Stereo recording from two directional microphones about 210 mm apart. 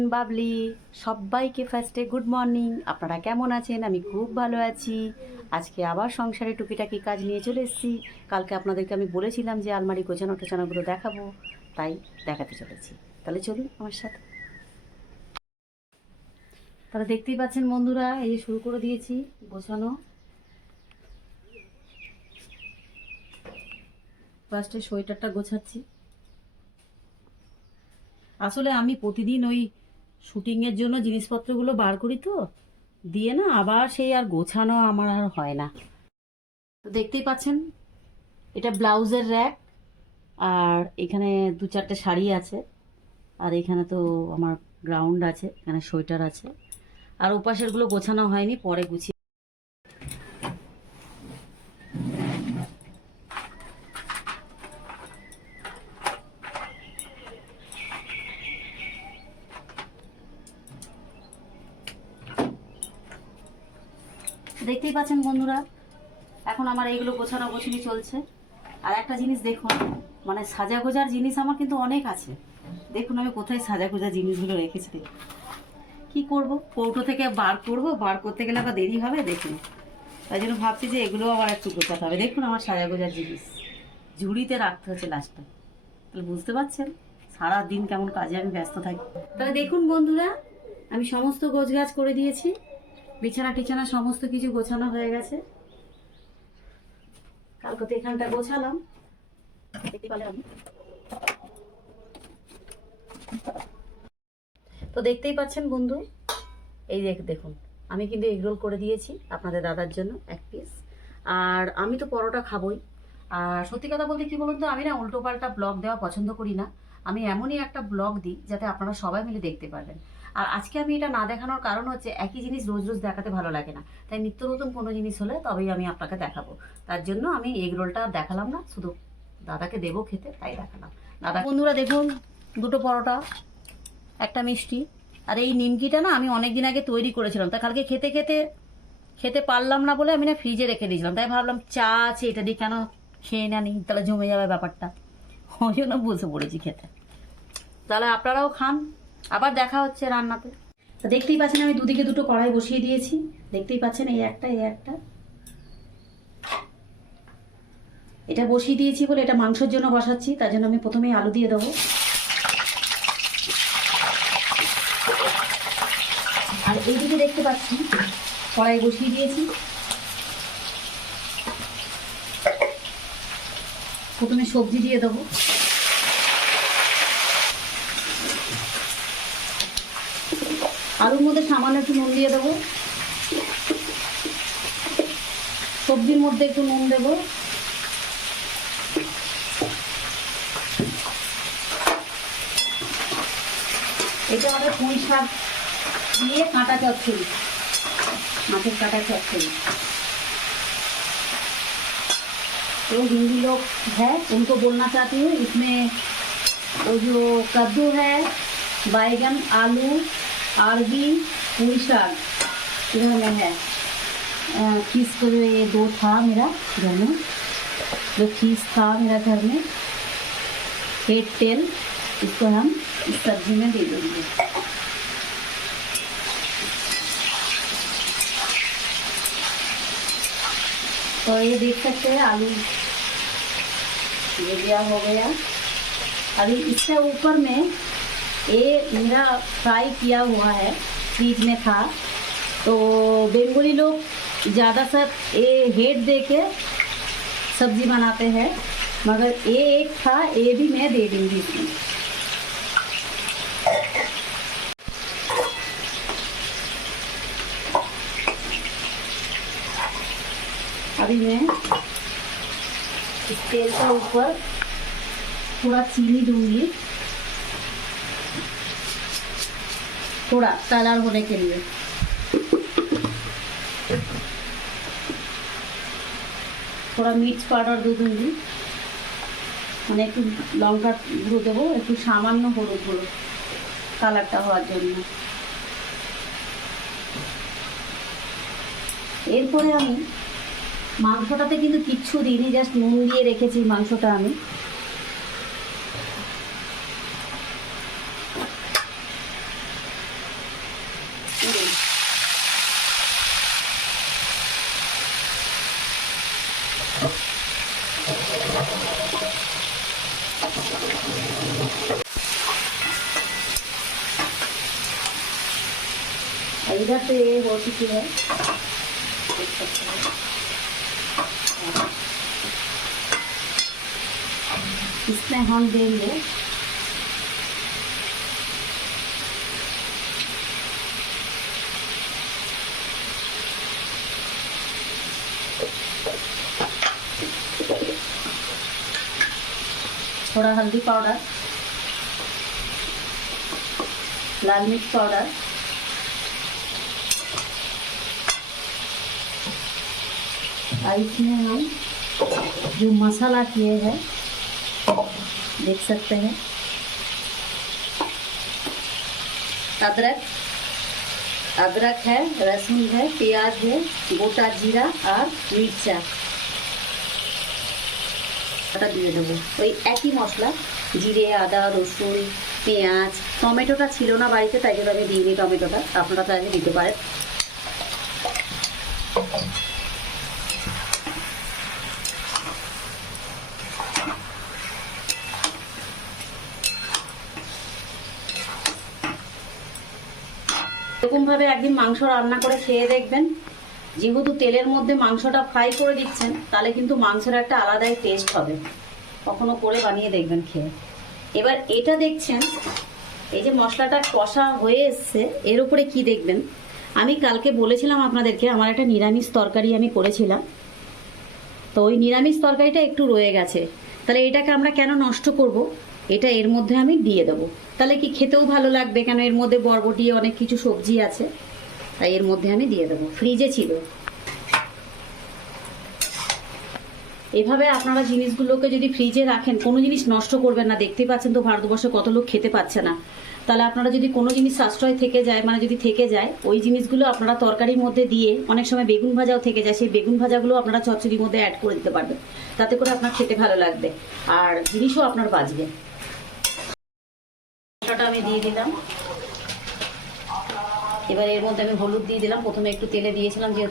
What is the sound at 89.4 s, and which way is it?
Speech, 40° left (ahead or behind).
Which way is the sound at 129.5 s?
5° right (ahead or behind).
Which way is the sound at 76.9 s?
5° right (ahead or behind).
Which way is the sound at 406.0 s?
60° right (ahead or behind).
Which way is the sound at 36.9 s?
20° right (ahead or behind).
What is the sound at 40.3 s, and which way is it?
Speech, 35° right (ahead or behind).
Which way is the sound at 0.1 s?
Centre (ahead or behind).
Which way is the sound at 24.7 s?
20° left (ahead or behind).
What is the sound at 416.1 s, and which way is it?
Speech, 60° right (ahead or behind).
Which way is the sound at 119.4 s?
Centre (ahead or behind).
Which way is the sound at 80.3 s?
5° right (ahead or behind).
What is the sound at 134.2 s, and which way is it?
A woman's voice, 15° left (ahead or behind).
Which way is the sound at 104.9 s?
5° right (ahead or behind).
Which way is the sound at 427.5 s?
60° right (ahead or behind).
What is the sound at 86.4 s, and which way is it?
A woman's voice, 10° right (ahead or behind).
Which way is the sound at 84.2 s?
10° right (ahead or behind).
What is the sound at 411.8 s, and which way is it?
A woman's voice, 45° right (ahead or behind).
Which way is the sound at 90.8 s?
40° left (ahead or behind).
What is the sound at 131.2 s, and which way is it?
A woman's voice, centre (ahead or behind).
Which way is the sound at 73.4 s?
15° right (ahead or behind).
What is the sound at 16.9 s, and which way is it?
A woman's voice, 5° left (ahead or behind).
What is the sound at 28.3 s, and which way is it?
A woman's voice, 25° left (ahead or behind).